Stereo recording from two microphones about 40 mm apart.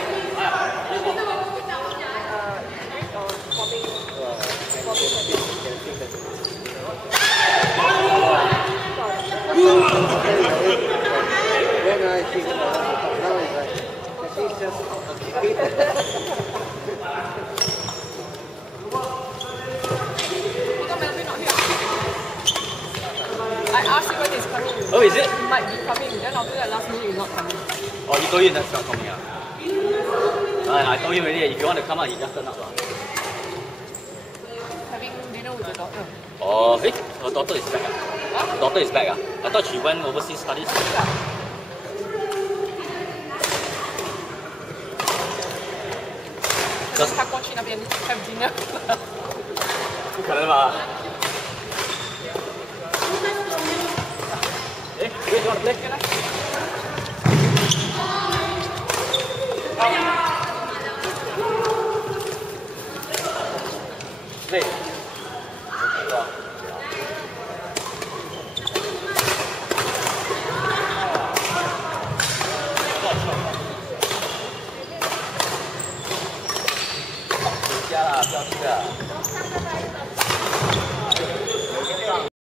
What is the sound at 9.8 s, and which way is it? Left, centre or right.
Chatter, centre.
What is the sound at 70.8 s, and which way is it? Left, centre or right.
Basketball bounce, centre.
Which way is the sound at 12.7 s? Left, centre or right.
Centre.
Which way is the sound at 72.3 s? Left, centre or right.
Centre.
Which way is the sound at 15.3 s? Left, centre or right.
Centre.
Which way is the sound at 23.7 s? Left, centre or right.
Left.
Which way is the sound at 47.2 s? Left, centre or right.
Left.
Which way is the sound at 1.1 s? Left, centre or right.
Centre.